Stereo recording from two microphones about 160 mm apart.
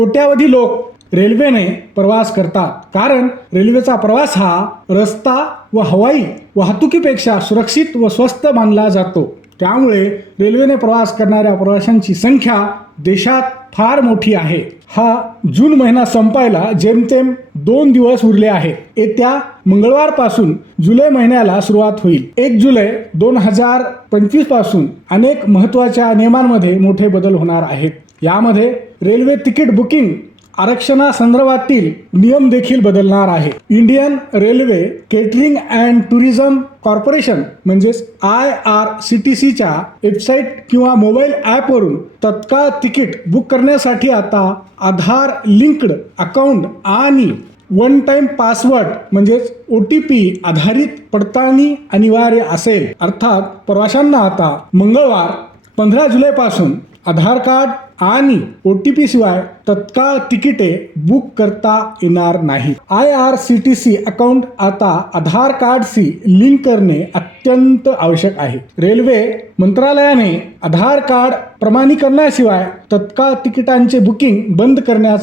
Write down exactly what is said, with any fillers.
कोट्यावधी लोक रेल्वेने प्रवास करतात, कारण रेल्वेचा प्रवास हा रस्ता व हवाई वाहतुकीपेक्षा सुरक्षित व स्वस्त मानला जातो. त्यामुळे रेल्वेने प्रवास करणाऱ्या प्रवाशांची संख्या देशात फार मोठी आहे. हा जून महिना संपायला जेमतेम दोन दिवस उरले आहेत. येत्या मंगळवारपासून जुलै महिन्याला सुरुवात होईल. एक जुलै दोन हजार पंचवीस पासून अनेक महत्त्वाच्या नियमांमध्ये मोठे बदल होणार आहेत. यामध्ये रेल्वे तिकीट बुकिंग आरक्षणासंदर्भातील नियम देखील बदलणार आहे. Indian railway catering and tourism corporation म्हणजेच आय आर सी टी सीच्या वेबसाईट किंवा मोबाईल ॲपवरून तत्काळ तिकीट बुक करण्यासाठी आता आधार लिंक्ड अकाउंट आणि वन टाइम पासवर्ड म्हणजेच ओ टी पी आधारित पडताळणी अनिवार्य असेल. अर्थात प्रवाशांना आता मंगळवार पंधरा जुलै पासून आधार कार्ड आणि ओ टी पी शिवाय तत्काळ तिकिटे बुक करता येणार नाही. I R C T C account आता आधार कार्डशी लिंक करणे अत्यंत आवश्यक आहे. रेल्वे मंत्रालयाने आधार कार्ड प्रमाणीकरणाशिवाय तत्काळ तिकिटांचे बुकिंग बंद करण्याचा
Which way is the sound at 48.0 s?
30° left (ahead or behind).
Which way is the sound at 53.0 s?
30° left (ahead or behind).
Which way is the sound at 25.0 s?
30° left (ahead or behind).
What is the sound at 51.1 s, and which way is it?
Speech, 20° left (ahead or behind).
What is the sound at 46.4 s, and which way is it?
Speech, 40° left (ahead or behind).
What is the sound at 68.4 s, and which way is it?
Speech, 20° left (ahead or behind).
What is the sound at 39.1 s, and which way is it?
Speech, 35° left (ahead or behind).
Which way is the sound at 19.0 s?
20° left (ahead or behind).